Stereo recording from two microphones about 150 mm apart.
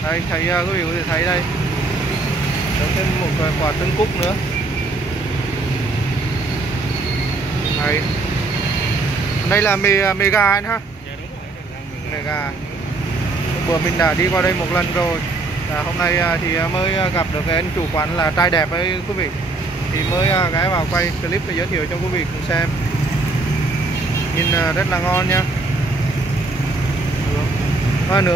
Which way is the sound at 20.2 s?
30° left (ahead or behind).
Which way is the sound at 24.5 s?
15° left (ahead or behind).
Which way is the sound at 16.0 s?
20° left (ahead or behind).